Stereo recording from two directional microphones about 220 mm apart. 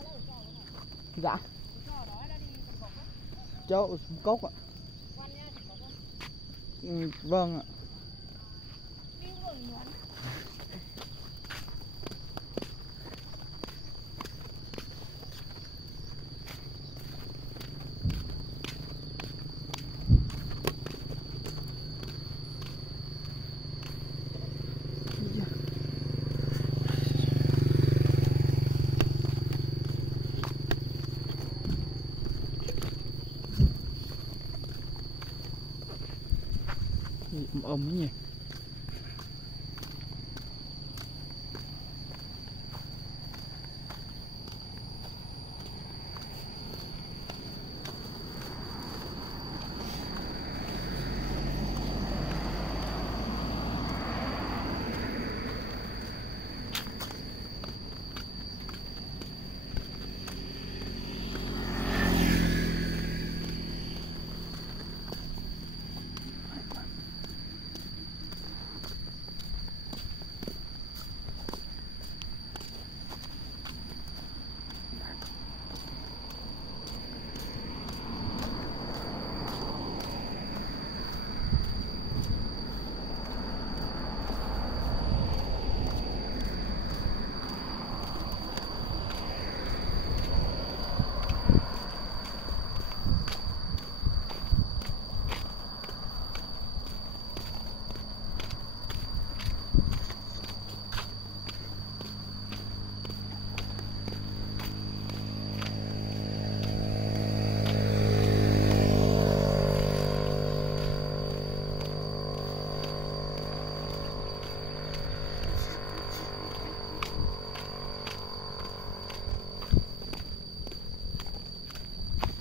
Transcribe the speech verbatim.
Dạ. Chỗ cốt ạ. Ừ, vâng ạ. Ôm nhỉ.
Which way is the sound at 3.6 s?
15° left (ahead or behind).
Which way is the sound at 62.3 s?
50° right (ahead or behind).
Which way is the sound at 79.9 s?
35° right (ahead or behind).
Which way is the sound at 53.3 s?
25° left (ahead or behind).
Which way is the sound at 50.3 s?
50° right (ahead or behind).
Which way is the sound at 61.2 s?
25° left (ahead or behind).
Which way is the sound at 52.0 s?
5° right (ahead or behind).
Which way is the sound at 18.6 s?
5° right (ahead or behind).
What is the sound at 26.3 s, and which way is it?
Vehicle, 15° right (ahead or behind).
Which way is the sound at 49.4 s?
25° right (ahead or behind).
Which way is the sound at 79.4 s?
20° right (ahead or behind).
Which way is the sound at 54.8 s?
45° right (ahead or behind).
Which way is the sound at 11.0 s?
5° right (ahead or behind).